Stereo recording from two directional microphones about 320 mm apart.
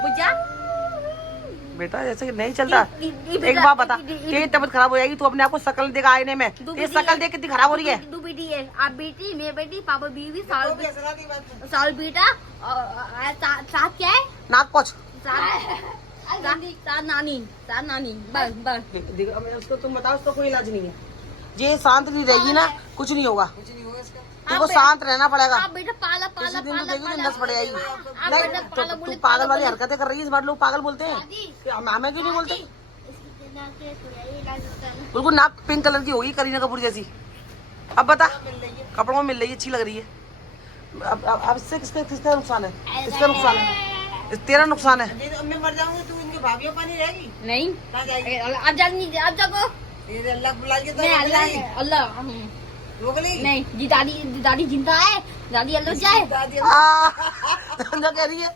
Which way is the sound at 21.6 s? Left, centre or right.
Centre.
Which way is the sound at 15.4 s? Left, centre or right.
Left.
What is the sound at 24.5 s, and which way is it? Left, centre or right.
A woman's voice, centre.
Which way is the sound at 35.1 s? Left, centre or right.
Centre.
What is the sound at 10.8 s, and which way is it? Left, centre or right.
A woman's voice, centre.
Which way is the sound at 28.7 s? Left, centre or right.
Centre.